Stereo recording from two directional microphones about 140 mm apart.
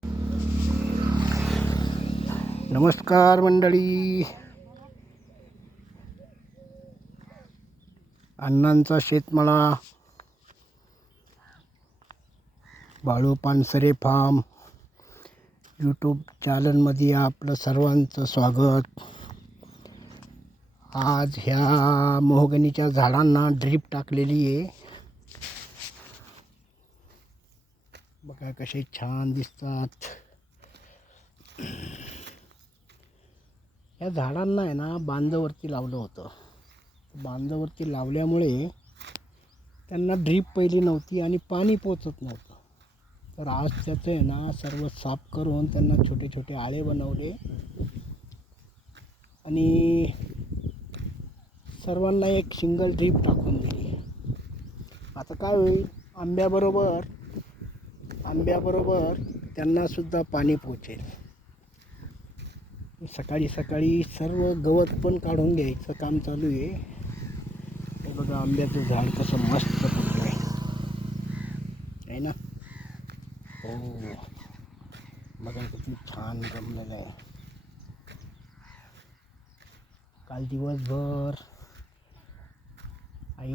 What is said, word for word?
नमस्कार मंडळी, अण्णांचा शेतमाळा, Balu Pansare form YouTube चॅनलमध्ये आपलं सर्वांचं स्वागत. आज ह्या मोहगनीच्या झाडांना ड्रीप टाकलेली आहे. बघा कसे छान दिसतात. या झाडांना आहे ना बांधावरती लावलं होतं. बांधावरती लावल्यामुळे त्यांना ड्रीप पहिली नव्हती आणि पाणी पोचत नव्हतं. तर आज त्याचं आहे ना सर्व साफ करून त्यांना छोटे छोटे आळे बनवले आणि सर्वांना एक सिंगल ड्रीप टाकून दिली. आता काय होईल, आंब्याबरोबर आंब्याबरोबर त्यांनासुद्धा पाणी पोचेल. सकाळी सकाळी सर्व गवत पण काढून घ्यायचं काम चालू आहे. हे बघा आंब्याचं झाड कसं मस्त फुटलं आहे ना. हो बघा किती छान जमलेलं आहे. काल दिवसभर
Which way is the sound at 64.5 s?
70° left (ahead or behind).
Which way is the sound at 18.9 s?
35° left (ahead or behind).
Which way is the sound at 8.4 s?
15° left (ahead or behind).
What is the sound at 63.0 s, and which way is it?
Speech, 50° left (ahead or behind).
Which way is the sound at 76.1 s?
30° left (ahead or behind).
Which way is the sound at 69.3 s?
35° left (ahead or behind).